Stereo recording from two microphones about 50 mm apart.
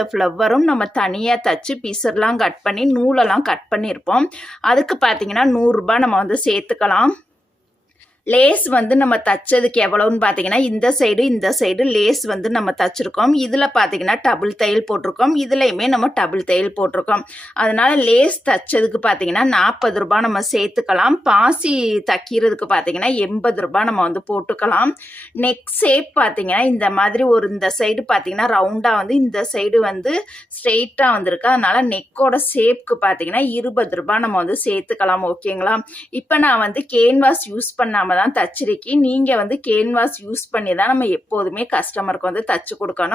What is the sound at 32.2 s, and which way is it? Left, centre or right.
Speech, left.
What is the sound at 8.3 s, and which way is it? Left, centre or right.
A woman's voice, left.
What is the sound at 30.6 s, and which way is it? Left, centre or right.
A woman's voice, left.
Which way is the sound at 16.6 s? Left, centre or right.
Left.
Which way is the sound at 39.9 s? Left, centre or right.
Left.